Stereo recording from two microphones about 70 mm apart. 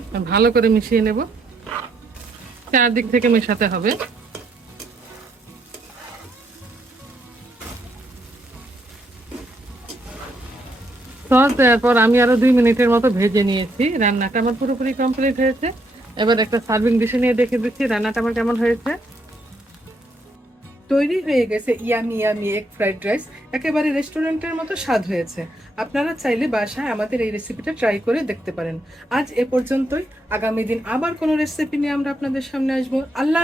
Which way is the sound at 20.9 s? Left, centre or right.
Centre.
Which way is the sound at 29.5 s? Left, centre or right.
Right.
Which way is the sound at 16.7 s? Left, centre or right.
Right.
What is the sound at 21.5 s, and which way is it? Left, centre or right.
A woman's voice, right.